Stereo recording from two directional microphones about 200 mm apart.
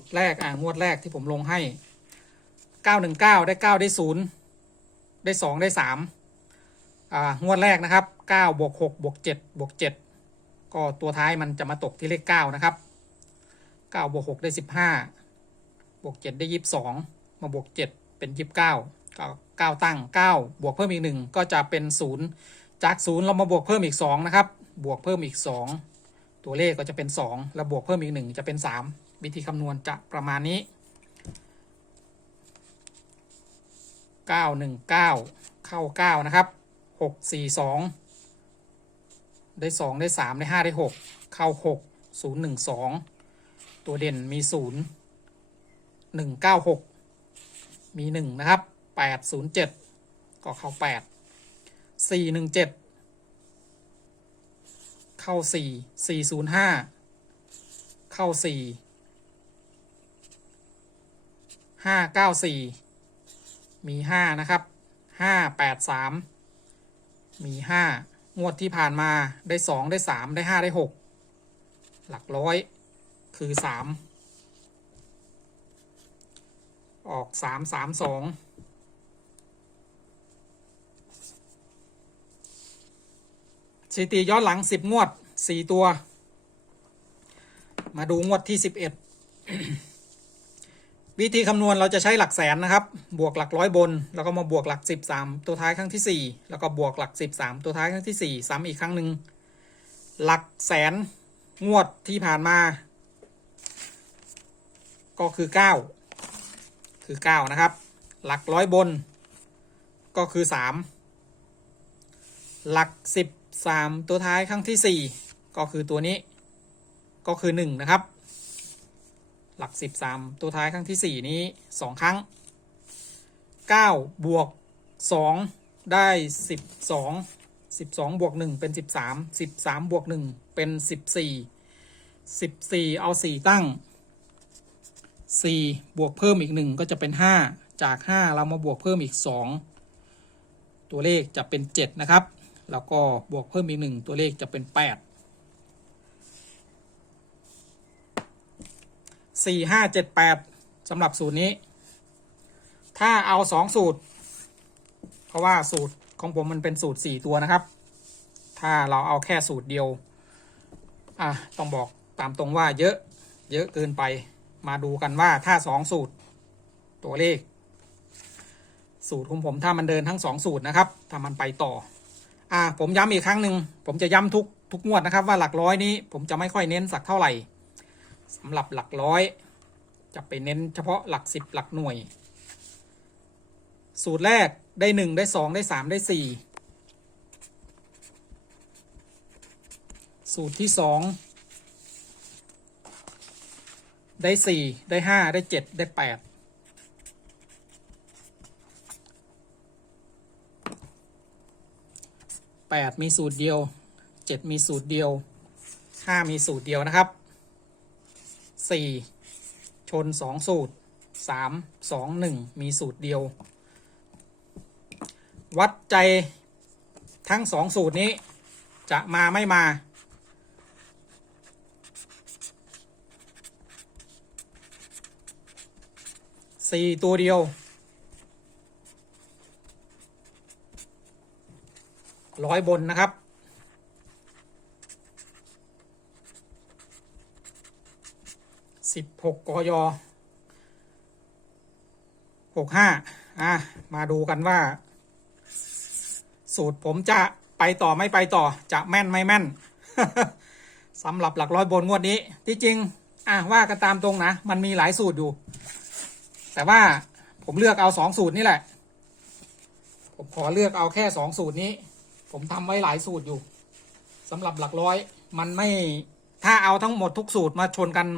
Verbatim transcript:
แรกอ่างวดแรกที่ผมลงให้เก้าหนึ่งเก้าได้เก้าได้ศูนย์ได้สองได้สามอ่างวดแรกนะครับเก้าบวกหกบวกเจ็ดบวกเจ็ดก็ตัวท้ายมันจะมาตกที่เลขเก้านะครับเก้าบวกหกได้สิบห้าบวกเจ็ดได้ยี่สิบสองมาบวกเจ็ดเป็นยี่สิบเก้าก็เก้าตั้งเก้าบวกเพิ่มอีกหนึ่งก็จะเป็นศูนย์จากศูนย์เรามาบวกเพิ่มอีกสองนะครับบวกเพิ่มอีกสองตัวเลขก็จะเป็นสองแล้วบวกเพิ่มอีกหนึ่งจะเป็นสามวิธีคำนวณจะประมาณนี้เก้าหนึ่งเก้าเข้าเก้านะครับหกสี่สองได้สองได้สามได้ห้าได้หกเข้าหกศูนย์หนึ่งสองตัวเด่นมีศูนย์หนึ่งเก้าหกมีหนึ่งนะครับแปดศูนย์เจ็ดก็เข้าแปดสี่หนึ่งเจ็ดเข้าสี่สี่ศูนย์ห้าเข้าสี่ห้าเก้าสี่มีห้านะครับห้าแปดสามมีห้างวดที่ผ่านมาได้สองได้สามได้ห้าได้หกหลักร้อยคือสามออกสามสามสองสถิติย้อนหลังสิบงวดสี่ตัวมาดูงวดที่สิบเอ็ด วิธีคำนวณเราจะใช้หลักแสนนะครับบวกหลักร้อยบนแล้วก็มาบวกหลักสิบสามตัวท้ายครั้งที่สี่แล้วก็บวกหลักสิบสามตัวท้ายครั้งที่สี่ซ้ำอีกครั้งหนึ่งหลักแสนงวดที่ผ่านมาก็คือเก้าคือเก้านะครับหลักร้อยบนก็คือสามหลักสิบสามตัวท้ายครั้งที่สี่ก็คือตัวนี้ก็คือหนึ่งนะครับหลักสิบสามตัวท้ายครั้งที่สี่นี้สองครั้งเก้าบวกสองได้สิบสอง สิบสองบวกหนึ่งเป็นสิบสาม สิบสามบวกหนึ่งเป็นสิบสี่ สิบสี่เอาสี่ตั้งสี่บวกเพิ่มอีกหนึ่งก็จะเป็นห้าจากห้าเรามาบวกเพิ่มอีกสองตัวเลขจะเป็นเจ็ดนะครับแล้วก็บวกเพิ่มอีกหนึ่งตัวเลขจะเป็นแปด สี่ ห้า เจ็ด แปดสำหรับสูตรนี้ถ้าเอาสองสูตรเพราะว่าสูตรของผมมันเป็นสูตรสี่ตัวนะครับถ้าเราเอาแค่สูตรเดียวอ่ะต้องบอกตามตรงว่าเยอะเยอะเกินไปมาดูกันว่าถ้าสองสูตรตัวเลขสูตรของผมถ้ามันเดินทั้งสองสูตรนะครับถ้ามันไปต่ออ่าผมย้ำอีกครั้งหนึ่งผมจะย้ำทุกทุกงวดนะครับว่าหลักร้อยนี้ผมจะไม่ค่อยเน้นสักเท่าไหร่สำหรับหลักร้อยจะไปเน้นเฉพาะหลักสิบหลักหน่วยสูตรแรกได้หนึ่งได้สองได้สามได้สี่สูตรที่สองได้สี่ได้ห้าได้เจ็ดได้แปดแปดมีสูตรเดียวเจ็ดมีสูตรเดียวห้ามีสูตรเดียวนะครับสี่ชนสองสูตรสาม สอง หนึ่งมีสูตรเดียววัดใจทั้งสองสูตรนี้จะมาไม่มาสี่ตัวเดียวร้อยบนนะครับสิบหกกยหกห้าอ่ะมาดูกันว่าสูตรผมจะไปต่อไม่ไปต่อจะแม่นไม่แม่น สำหรับหลักร้อยบนงวดนี้ที่จริงอ่ะว่ากันตามตรงนะมันมีหลายสูตรอยู่แต่ว่าผมเลือกเอาสองสูตรนี่แหละผมขอเลือกเอาแค่สองสูตรนี้ผมทำไว้หลายสูตรอยู่สำหรับหลักร้อยมันไม่ถ้าเอาทั้งหมดทุกสูตรมาชนกัน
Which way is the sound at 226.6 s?
5° right (ahead or behind).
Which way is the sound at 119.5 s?
Centre (ahead or behind).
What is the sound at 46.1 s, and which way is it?
Speech, 5° right (ahead or behind).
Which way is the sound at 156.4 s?
10° right (ahead or behind).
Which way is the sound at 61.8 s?
Centre (ahead or behind).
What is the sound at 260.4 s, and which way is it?
Speech, 15° right (ahead or behind).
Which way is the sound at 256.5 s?
5° right (ahead or behind).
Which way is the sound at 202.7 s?
25° right (ahead or behind).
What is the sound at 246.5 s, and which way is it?
Speech, 5° right (ahead or behind).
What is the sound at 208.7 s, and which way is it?
Speech, centre (ahead or behind).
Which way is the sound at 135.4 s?
30° right (ahead or behind).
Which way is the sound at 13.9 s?
Centre (ahead or behind).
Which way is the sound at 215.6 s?
Centre (ahead or behind).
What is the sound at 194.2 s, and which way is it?
Speech, 10° right (ahead or behind).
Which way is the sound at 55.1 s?
Centre (ahead or behind).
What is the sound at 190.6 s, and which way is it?
Speech, 20° right (ahead or behind).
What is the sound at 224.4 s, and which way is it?
Writing, centre (ahead or behind).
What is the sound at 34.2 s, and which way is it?
Speech, centre (ahead or behind).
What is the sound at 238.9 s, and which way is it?
Speech, centre (ahead or behind).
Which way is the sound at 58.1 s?
Centre (ahead or behind).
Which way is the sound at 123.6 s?
Centre (ahead or behind).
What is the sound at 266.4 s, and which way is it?
Speech, centre (ahead or behind).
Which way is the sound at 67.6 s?
Centre (ahead or behind).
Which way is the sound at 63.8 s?
Centre (ahead or behind).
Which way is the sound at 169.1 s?
5° right (ahead or behind).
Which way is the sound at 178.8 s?
5° right (ahead or behind).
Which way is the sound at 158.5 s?
Centre (ahead or behind).